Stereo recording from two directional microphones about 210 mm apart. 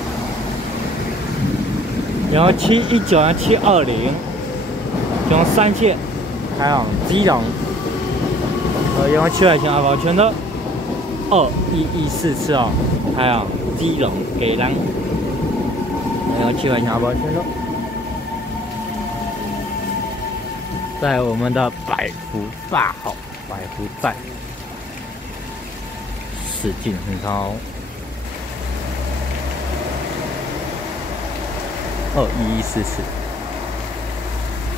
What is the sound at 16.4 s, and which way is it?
Speech, 25° right (ahead or behind).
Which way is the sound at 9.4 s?
25° right (ahead or behind).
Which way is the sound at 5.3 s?
30° right (ahead or behind).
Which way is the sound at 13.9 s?
30° right (ahead or behind).